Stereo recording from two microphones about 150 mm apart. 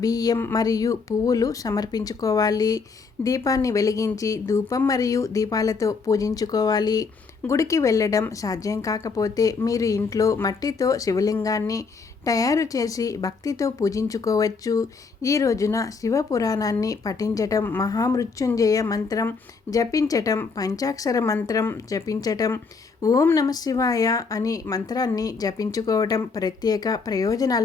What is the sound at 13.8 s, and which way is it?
Speech, 20° left (ahead or behind).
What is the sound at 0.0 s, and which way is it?
Speech, 25° left (ahead or behind).